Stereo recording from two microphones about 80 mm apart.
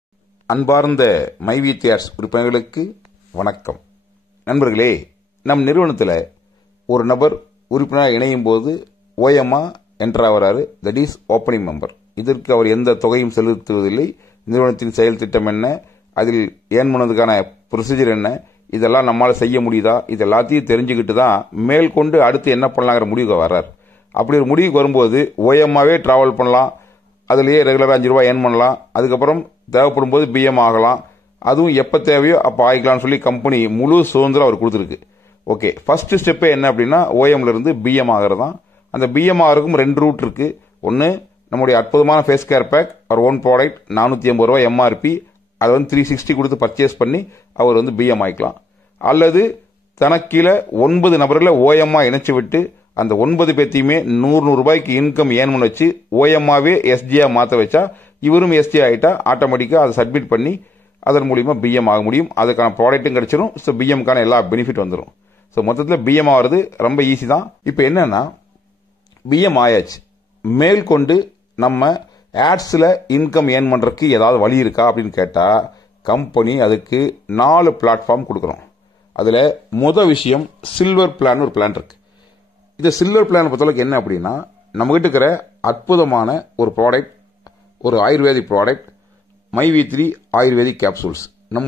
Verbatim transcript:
அன்பார்ந்த மைவிடிஆர்ஸ் உறுப்பினர்களுக்கு வணக்கம். நண்பர்களே, நம் நிறுவனத்தில் ஒரு நபர் உறுப்பினராக இணையும் போது ஓஎம்ஆ என்டர் ஆகிறாரு. That is opening member. இதற்கு அவர் எந்த தொகையும் செலுத்துவதில்லை. நிறுவனத்தின் செயல் திட்டம் என்ன, அதில் ஏன் பண்ணதுக்கான ப்ரொசீஜர் என்ன, இதெல்லாம் நம்மளால் செய்ய முடியுதா, இது எல்லாத்தையும் தெரிஞ்சுக்கிட்டு தான் மேற்கொண்டு அடுத்து என்ன பண்ணலாங்கிற முடிவுக்கு வர்றார். அப்படி ஒரு முடிவுக்கு வரும்போது ஓஎம்ஆவே டிராவல் பண்ணலாம், அதுலேயே ரெகுலராக அஞ்சு ரூபா ஏர்ன் பண்ணலாம், அதுக்கப்புறம் தேவைப்படும் போது பிஎம் ஆகலாம், அதுவும் எப்போ தேவையோ அப்போ ஆகிக்கலாம்னு சொல்லி கம்பெனி முழு சுதந்திரம் அவர் கொடுத்துருக்கு. ஓகே, ஃபர்ஸ்ட் ஸ்டெப்பே என்ன அப்படின்னா ஓஎம்ல இருந்து பிஎம் ஆகிறது தான். அந்த பிஎம் ஆகிறதுக்கும் ரெண்டு ரூட் இருக்கு. ஒன்று நம்முடைய அற்புதமான ஃபேஸ் கேர் பேக், அவர் ஓன் ப்ராடக்ட், நானூற்றி ஐம்பது ரூபா எம்ஆர்பி, அதை வந்து த்ரீ சிக்ஸ்டி கொடுத்து பர்ச்சேஸ் பண்ணி அவர் வந்து பிஎம் ஆகிக்கலாம். அல்லது தனக்கீழ ஒன்பது நபர்களை ஓஎம்ஆ இணைச்சு விட்டு அந்த ஒன்பது பேத்தையுமே நூறு நூறு ரூபாய்க்கு இன்கம் ஏன் பண்ண வச்சு ஓஎம்ஆவே எஸ்ஜியா மாற்ற வச்சா இவரும் எஸ்ஜி ஆகிட்டா ஆட்டோமேட்டிக்காக அதை சப்மிட் பண்ணி அதன் மூலியமா பிஎம் ஆக முடியும். அதுக்கான ப்ராடக்ட்டும் கிடைச்சிடும். ஸோ பிஎம்கான எல்லா பெனிஃபிட் வந்துடும். ஸோ மொத்தத்தில் பிஎம் ஆகிறது ரொம்ப ஈஸி தான். இப்போ என்னன்னா பிஎம் ஆயாச்சு, மேற்கொண்டு நம்ம ஆட்ஸில் இன்கம் ஏர்ன் பண்ணுறதுக்கு ஏதாவது வழி இருக்கா அப்படின்னு கேட்டால் கம்பெனி அதுக்கு நாலு பிளாட்ஃபார்ம் கொடுக்குறோம். அதில் மொதல் விஷயம் சில்வர் பிளான் ஒரு பிளான் இருக்கு. இந்த சில்வர் பிளான் பொறுத்தளவுக்கு என்ன அப்படின்னா நம்மகிட்ட இருக்கிற அற்புதமான ஒரு ப்ராடக்ட், ஒரு ஆயுர்வேதிக் ப்ராடக்ட் மைவி த்ரீ ஆயுர்வேதிக் கேப்சூல்ஸ். நம்ம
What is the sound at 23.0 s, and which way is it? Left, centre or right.
A man's voice, left.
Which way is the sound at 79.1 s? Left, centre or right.
Left.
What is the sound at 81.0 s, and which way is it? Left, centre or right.
Speech, left.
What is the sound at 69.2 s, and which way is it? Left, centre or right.
A man's voice, left.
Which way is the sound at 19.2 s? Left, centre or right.
Left.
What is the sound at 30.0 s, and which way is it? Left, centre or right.
A man's voice, left.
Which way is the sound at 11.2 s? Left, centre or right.
Left.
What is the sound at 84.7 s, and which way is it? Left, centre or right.
Speech, centre.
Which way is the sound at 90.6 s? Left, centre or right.
Left.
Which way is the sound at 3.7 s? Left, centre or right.
Left.